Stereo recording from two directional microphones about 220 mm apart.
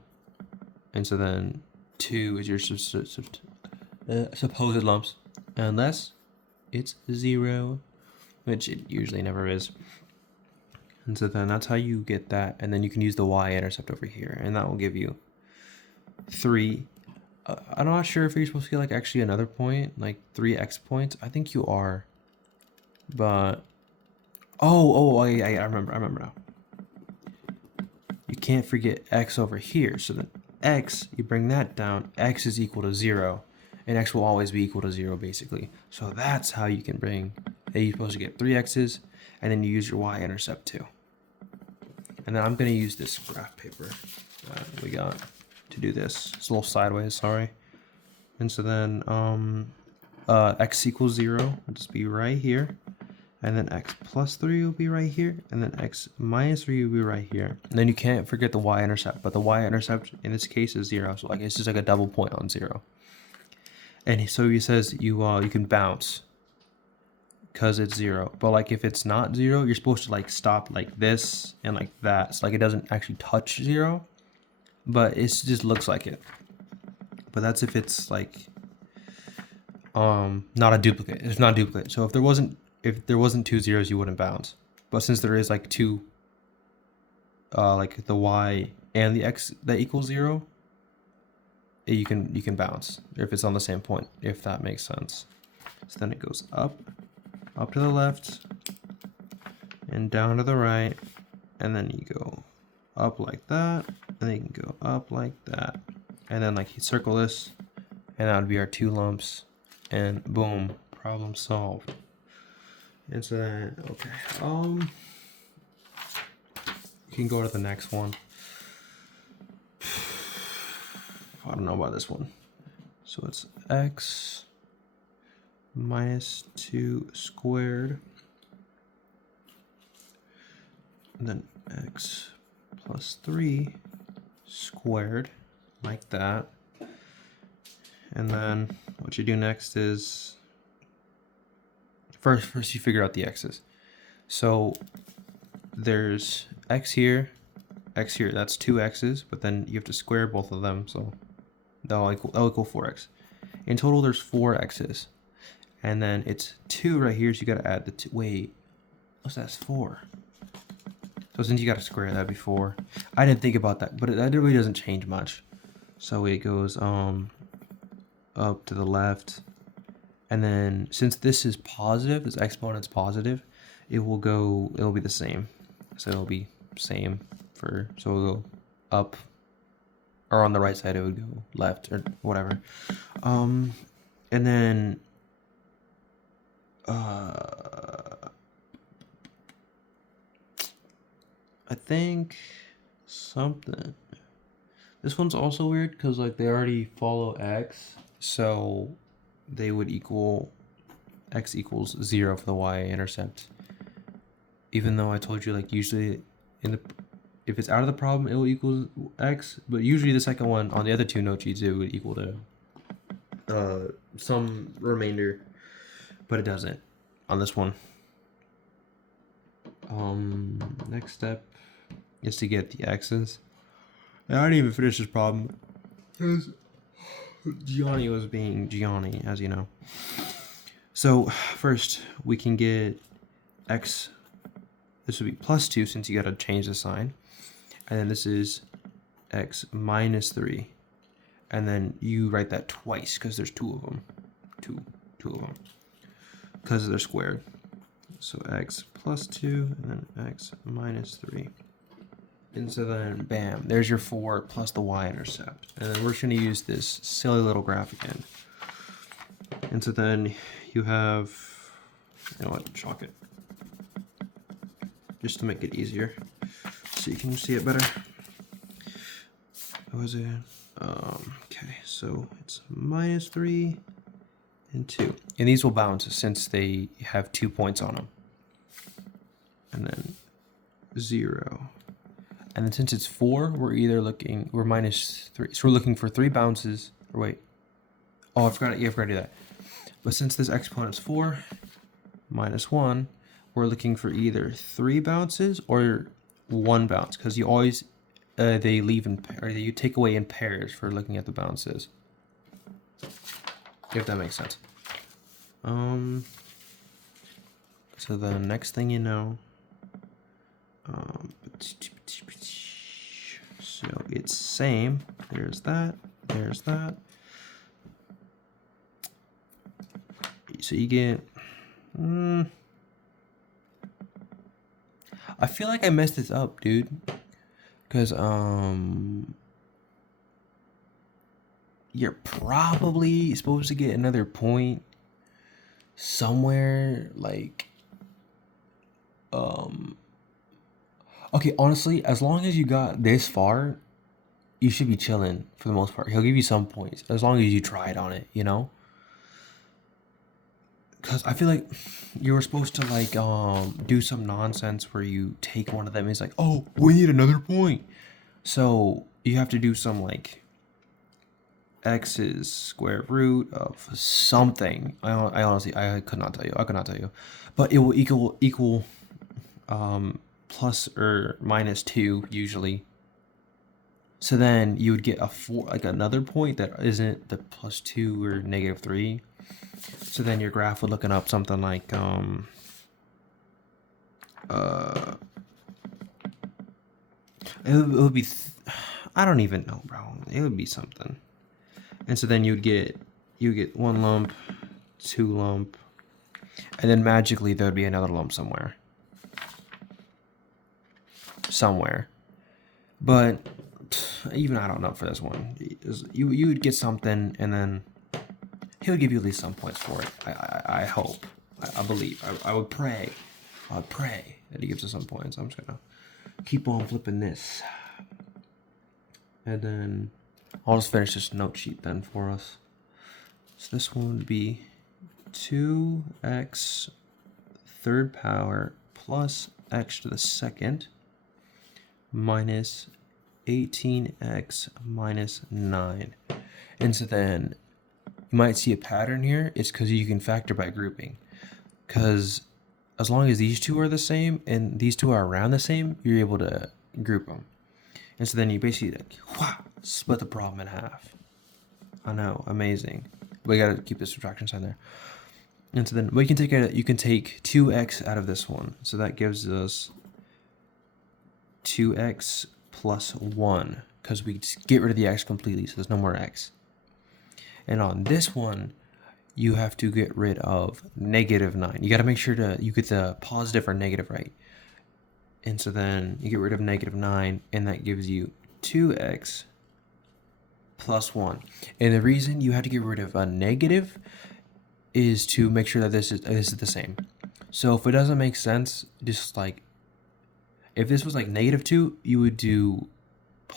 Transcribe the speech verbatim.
And so then two is your sub sub sub uh, supposed lumps, unless it's zero, which it usually never is. And so then that's how you get that, and then you can use the y-intercept over here, and that will give you three. Uh, I'm not sure if you're supposed to get like actually another point, like three x points. I think you are, but oh oh I, I remember I remember now. You can't forget x over here. So then x, you bring that down. X is equal to zero, and x will always be equal to zero basically. So that's how you can bring. You're supposed to get three x's, and then you use your y-intercept too. And then I'm gonna use this graph paper that we got to do this. It's a little sideways, sorry. And so then um, uh, x equals zero will just be right here, and then x plus three will be right here, and then x minus three will be right here. And then you can't forget the y-intercept, but the y-intercept in this case is zero, so like it's just like a double point on zero. And so he says you uh, you can bounce because it's zero, but like if it's not zero, you're supposed to like stop like this and like that, so like it doesn't actually touch zero, but it just looks like it. But that's if it's like um not a duplicate. It's not a duplicate. So if there wasn't if there wasn't two zeros, you wouldn't bounce. But since there is like two uh like the y and the x that equals zero, you can you can bounce if it's on the same point, if that makes sense. So then it goes up up to the left and down to the right, and then you go up like that, and then you can go up like that, and then like you circle this, and that would be our two lumps, and boom, problem solved. And so then okay, um you can go to the next one. I don't know about this one. So it's x minus two squared, and then x plus three squared, like that. And then what you do next is first first you figure out the x's. So there's x here, x here, that's two x's, but then you have to square both of them, so that'll equal, that'll equal four x. In total there's four x's. And then it's two right here, so you gotta add the two. Wait, what's that? That's four. So since you gotta square, that'd be four. I didn't think about that, but it, that really doesn't change much. So it goes um up to the left, and then since this is positive, this exponent's positive, it will go. It'll be the same. So it'll be same for. So it'll go up, or on the right side it would go left or whatever. Um, and then. Uh, I think something. This one's also weird because like they already follow x, so they would equal x equals zero for the y-intercept. Even though I told you like usually in the if it's out of the problem it will equal x, but usually the second one on the other two note sheets it would equal to uh, some remainder. But it doesn't on this one. Um, next step is to get the x's. And I didn't even finish this problem because Gianni was being Gianni, as you know. So first we can get x. This would be plus two since you got to change the sign, and then this is x minus three, and then you write that twice because there's two of them, two, two of them. Because they're squared. So x plus two and then x minus three. And so then, bam, there's your four plus the y-intercept. And then we're just going to use this silly little graph again. And so then you have, you know what, chalk it. Just to make it easier, so you can see it better. What was it? Um, okay, so it's minus three and two. And these will bounce since they have two points on them. And then zero. And then since it's four, we're either looking, we're minus three. So we're looking for three bounces, or wait. Oh, I forgot, yeah, I forgot to do that. But since this exponent's four, minus one, we're looking for either three bounces or one bounce, because you always, uh, they leave in, or you take away in pairs for looking at the bounces. If that makes sense. Um, so the next thing you know, um, so it's same, there's that, there's that. So you get, mm, I feel like I messed this up, dude, because, um, you're probably supposed to get another point somewhere, like, um, okay, honestly, as long as you got this far, you should be chilling for the most part. He'll give you some points, as long as you tried on it, you know? Because I feel like you were supposed to, like, um, do some nonsense where you take one of them and it's like, oh, we need another point. So you have to do some, like, x's square root of something. I, I honestly, I could not tell you. I could not tell you. But it will equal, equal um, plus or minus two, usually. So then you would get a four, like another point that isn't the plus two or negative three. So then your graph would looking up something like um uh it would, it would be th I don't even know, bro. It would be something. And so then you'd get you get one lump, two lump, and then magically there would be another lump somewhere. Somewhere. But even I don't know for this one. You you would get something and then he'll give you at least some points for it. I I, I hope. I, I believe. I, I would pray. I would pray that he gives us some points. I'm just gonna keep on flipping this. And then I'll just finish this note sheet then for us. So this one would be two x third power plus x to the second minus eighteen x minus nine. And so then you might see a pattern here. It's because you can factor by grouping. Because as long as these two are the same and these two are around the same, you're able to group them. And so then you basically like, wah, split the problem in half. I know, amazing. We gotta keep the subtraction sign there. And so then we can take a, you can take two x out of this one. So that gives us two x plus one, because we get rid of the x completely, so there's no more x. And on this one, you have to get rid of negative nine. You got to make sure to you get the positive or negative right. And so then you get rid of negative nine, and that gives you two x plus one. And the reason you have to get rid of a negative is to make sure that this is this is the same. So if it doesn't make sense, just like if this was like negative two, you would do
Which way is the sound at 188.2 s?
55° left (ahead or behind).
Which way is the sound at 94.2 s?
55° left (ahead or behind).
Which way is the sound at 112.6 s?
55° left (ahead or behind).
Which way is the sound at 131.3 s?
60° left (ahead or behind).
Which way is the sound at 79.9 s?
55° left (ahead or behind).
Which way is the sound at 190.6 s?
55° left (ahead or behind).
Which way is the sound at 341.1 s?
45° left (ahead or behind).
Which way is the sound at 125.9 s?
60° left (ahead or behind).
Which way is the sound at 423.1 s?
55° left (ahead or behind).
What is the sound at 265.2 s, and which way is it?
Speech, 60° left (ahead or behind).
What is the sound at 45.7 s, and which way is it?
Speech, 60° left (ahead or behind).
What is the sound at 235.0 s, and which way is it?
Speech, 60° left (ahead or behind).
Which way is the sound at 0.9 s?
55° left (ahead or behind).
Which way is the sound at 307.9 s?
55° left (ahead or behind).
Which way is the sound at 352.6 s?
50° left (ahead or behind).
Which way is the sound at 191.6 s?
60° left (ahead or behind).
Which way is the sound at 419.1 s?
50° left (ahead or behind).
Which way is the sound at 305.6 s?
55° left (ahead or behind).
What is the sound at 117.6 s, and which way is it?
Speech, 50° left (ahead or behind).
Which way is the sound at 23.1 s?
55° left (ahead or behind).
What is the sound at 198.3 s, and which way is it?
Speech, 50° left (ahead or behind).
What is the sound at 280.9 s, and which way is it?
Speech, 60° left (ahead or behind).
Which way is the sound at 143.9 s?
50° left (ahead or behind).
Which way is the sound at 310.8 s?
60° left (ahead or behind).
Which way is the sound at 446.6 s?
55° left (ahead or behind).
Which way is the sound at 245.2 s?
55° left (ahead or behind).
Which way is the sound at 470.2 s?
55° left (ahead or behind).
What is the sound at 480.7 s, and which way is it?
Speech, 55° left (ahead or behind).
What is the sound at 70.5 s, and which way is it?
Speech, 55° left (ahead or behind).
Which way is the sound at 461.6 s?
55° left (ahead or behind).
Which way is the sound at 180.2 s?
55° left (ahead or behind).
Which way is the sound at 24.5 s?
55° left (ahead or behind).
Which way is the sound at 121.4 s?
55° left (ahead or behind).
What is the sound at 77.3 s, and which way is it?
Speech, 55° left (ahead or behind).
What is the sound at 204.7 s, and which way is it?
Speech, 55° left (ahead or behind).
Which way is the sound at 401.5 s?
55° left (ahead or behind).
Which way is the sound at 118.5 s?
55° left (ahead or behind).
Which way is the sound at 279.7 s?
55° left (ahead or behind).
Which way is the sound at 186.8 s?
55° left (ahead or behind).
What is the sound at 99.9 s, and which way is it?
Speech, 60° left (ahead or behind).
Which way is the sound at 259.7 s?
60° left (ahead or behind).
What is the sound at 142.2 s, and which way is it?
Speech, 55° left (ahead or behind).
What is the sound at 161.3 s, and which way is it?
Speech, 55° left (ahead or behind).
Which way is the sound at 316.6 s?
60° left (ahead or behind).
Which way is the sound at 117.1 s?
50° left (ahead or behind).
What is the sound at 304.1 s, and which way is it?
Speech, 50° left (ahead or behind).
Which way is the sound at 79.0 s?
55° left (ahead or behind).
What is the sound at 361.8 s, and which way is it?
Speech, 60° left (ahead or behind).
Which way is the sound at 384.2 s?
60° left (ahead or behind).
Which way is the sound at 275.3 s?
55° left (ahead or behind).